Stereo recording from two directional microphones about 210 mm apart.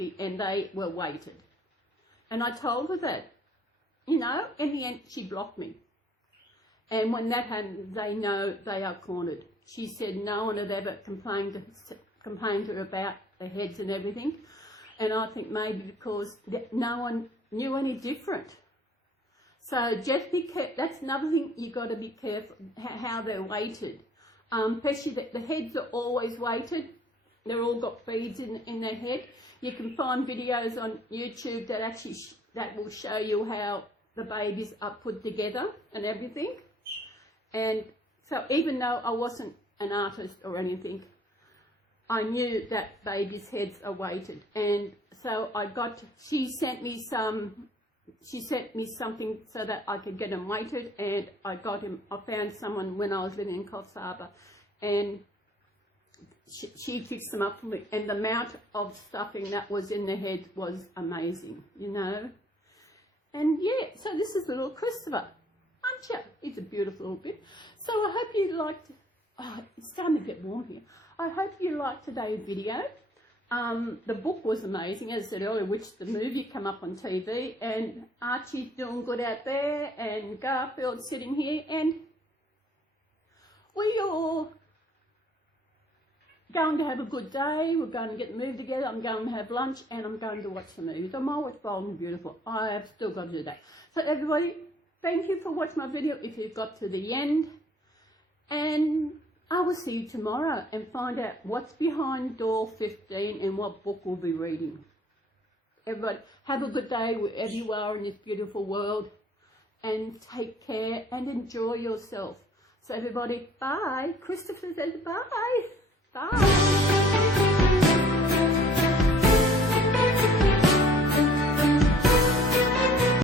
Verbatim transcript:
and they were weighted. And I told her that. You know, in the end, she blocked me. And when that happens, they know they are cornered. She said no one had ever complained to, complained to her about the heads and everything. And I think maybe because no one knew any different. So just be careful. That's another thing you've got to be careful, how they're weighted. Um, especially the, the heads are always weighted. They're all got beads in, in their head. You can find videos on YouTube that actually sh that will show you how the babies are put together and everything. And so even though I wasn't an artist or anything, I knew that babies' heads are weighted. And so I got, she sent me some, she sent me something so that I could get them weighted, and I got him, I found someone when I was living in Coffs Harbour, and she, she fixed them up for me. And the amount of stuffing that was in the head was amazing, you know. And yeah, so this is little Christopher, aren't you? He's a beautiful little bit. So I hope you liked, oh, it's starting to get warm here. I hope you liked today's video. Um, the book was amazing, as I said earlier, which the movie came up on T V, and Archie's doing good out there, and Garfield's sitting here, and we all going to have a good day. We're going to get the movie together. I'm going to have lunch, and I'm going to watch the movies. I'm always bold and beautiful. I have still got to do that. So everybody, thank you for watching my video if you've got to the end, and I will see you tomorrow and find out what's behind door fifteen and what book we'll be reading. Everybody, have a good day wherever you are in this beautiful world, and take care and enjoy yourself. So everybody, bye. Christopher says bye. Bye.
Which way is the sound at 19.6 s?
15° left (ahead or behind).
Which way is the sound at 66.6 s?
15° left (ahead or behind).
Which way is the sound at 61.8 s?
15° left (ahead or behind).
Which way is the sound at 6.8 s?
20° left (ahead or behind).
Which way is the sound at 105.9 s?
20° left (ahead or behind).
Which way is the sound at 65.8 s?
15° left (ahead or behind).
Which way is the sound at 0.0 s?
20° left (ahead or behind).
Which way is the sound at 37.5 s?
15° left (ahead or behind).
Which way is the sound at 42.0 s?
15° left (ahead or behind).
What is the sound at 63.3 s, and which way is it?
A woman's voice, 20° left (ahead or behind).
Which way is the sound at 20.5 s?
15° left (ahead or behind).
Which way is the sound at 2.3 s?
15° left (ahead or behind).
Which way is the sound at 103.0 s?
15° left (ahead or behind).